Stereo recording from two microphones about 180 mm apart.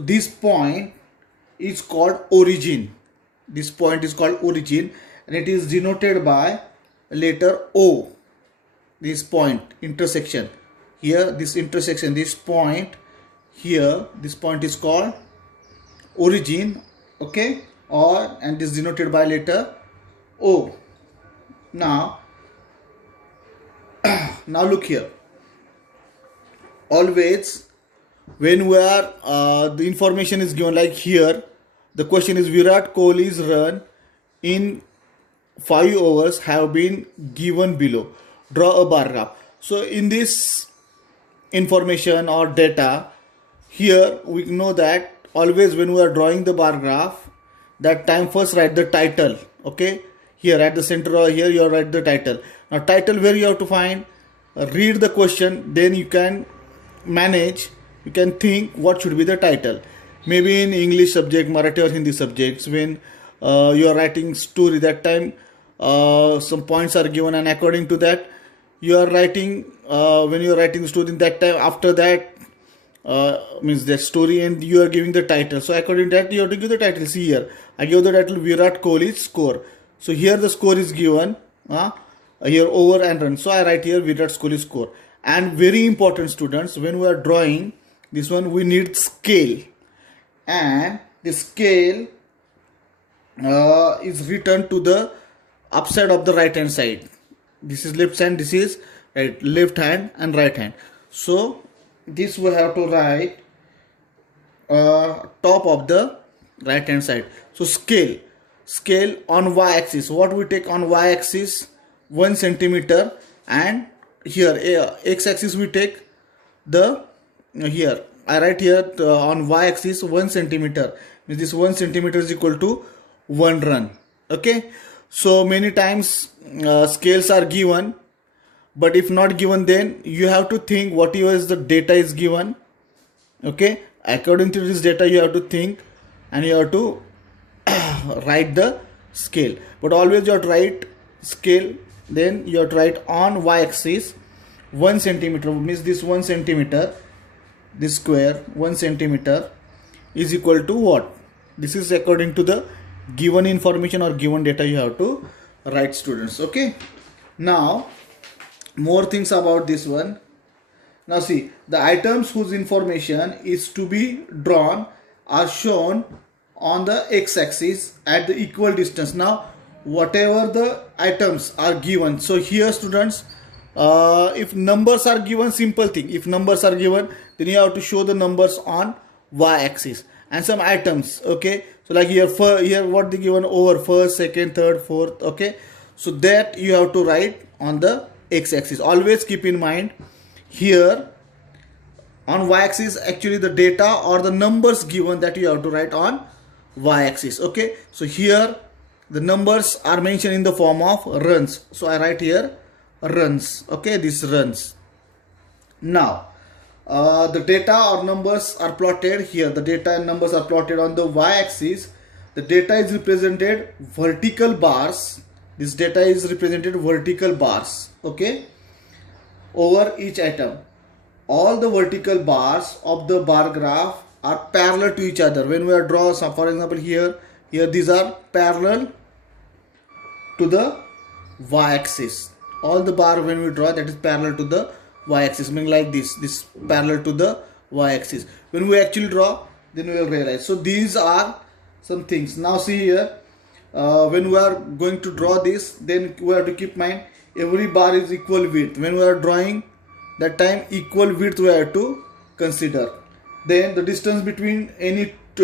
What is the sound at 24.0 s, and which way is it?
Throat clearing, 55° left (ahead or behind).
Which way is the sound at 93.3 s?
55° left (ahead or behind).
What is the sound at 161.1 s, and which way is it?
Speech, 55° left (ahead or behind).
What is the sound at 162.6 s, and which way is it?
Speech, 55° left (ahead or behind).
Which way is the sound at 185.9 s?
55° left (ahead or behind).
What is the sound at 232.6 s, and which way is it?
Speech, 60° left (ahead or behind).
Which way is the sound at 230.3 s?
50° left (ahead or behind).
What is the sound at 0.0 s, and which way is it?
Speech, 55° left (ahead or behind).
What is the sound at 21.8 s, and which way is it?
Speech, 55° left (ahead or behind).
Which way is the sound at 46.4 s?
50° left (ahead or behind).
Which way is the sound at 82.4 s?
50° left (ahead or behind).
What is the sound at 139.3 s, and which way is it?
Speech, 50° left (ahead or behind).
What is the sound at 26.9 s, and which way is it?
Speech, 60° left (ahead or behind).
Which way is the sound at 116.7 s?
55° left (ahead or behind).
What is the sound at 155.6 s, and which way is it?
Speech, 60° left (ahead or behind).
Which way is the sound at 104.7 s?
55° left (ahead or behind).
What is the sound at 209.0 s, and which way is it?
Speech, 65° left (ahead or behind).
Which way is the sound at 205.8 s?
60° left (ahead or behind).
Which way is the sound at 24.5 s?
55° left (ahead or behind).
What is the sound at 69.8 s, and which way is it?
Speech, 50° left (ahead or behind).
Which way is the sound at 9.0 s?
60° left (ahead or behind).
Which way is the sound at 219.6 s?
55° left (ahead or behind).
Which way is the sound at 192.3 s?
75° left (ahead or behind).